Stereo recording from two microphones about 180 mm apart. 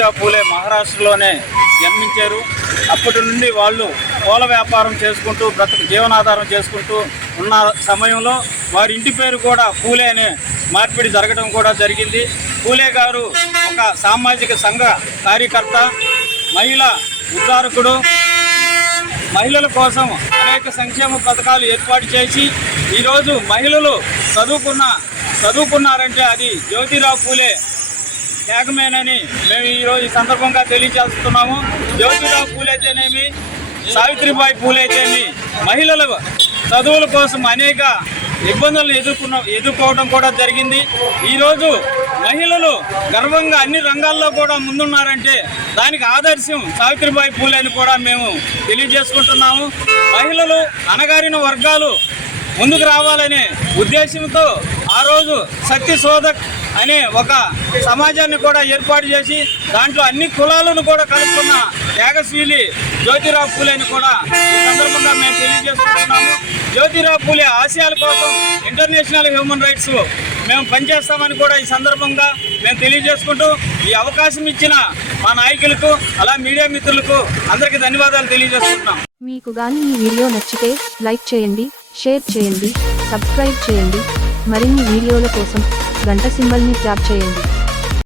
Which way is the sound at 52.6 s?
45° left (ahead or behind).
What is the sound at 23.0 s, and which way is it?
Speech, 40° left (ahead or behind).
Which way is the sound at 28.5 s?
40° left (ahead or behind).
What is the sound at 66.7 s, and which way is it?
Speech, 40° left (ahead or behind).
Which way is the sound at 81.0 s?
Centre (ahead or behind).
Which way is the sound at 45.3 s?
40° left (ahead or behind).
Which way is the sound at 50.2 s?
40° left (ahead or behind).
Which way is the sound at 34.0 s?
40° left (ahead or behind).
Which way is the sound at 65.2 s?
40° left (ahead or behind).